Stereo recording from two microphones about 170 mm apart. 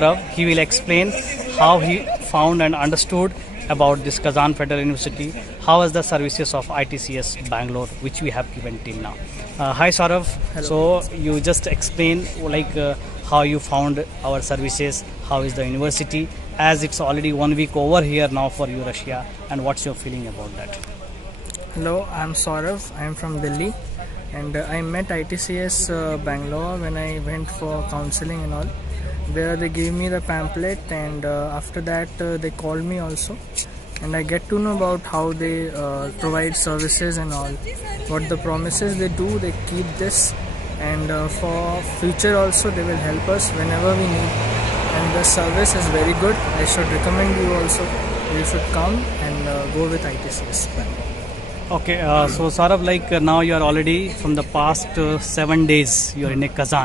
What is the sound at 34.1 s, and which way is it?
Speech, 15° left (ahead or behind).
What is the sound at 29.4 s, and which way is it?
Speech, 15° left (ahead or behind).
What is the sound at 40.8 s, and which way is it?
Speech, 20° left (ahead or behind).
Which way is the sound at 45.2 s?
20° left (ahead or behind).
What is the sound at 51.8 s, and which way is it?
Speech, 10° right (ahead or behind).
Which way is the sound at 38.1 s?
15° left (ahead or behind).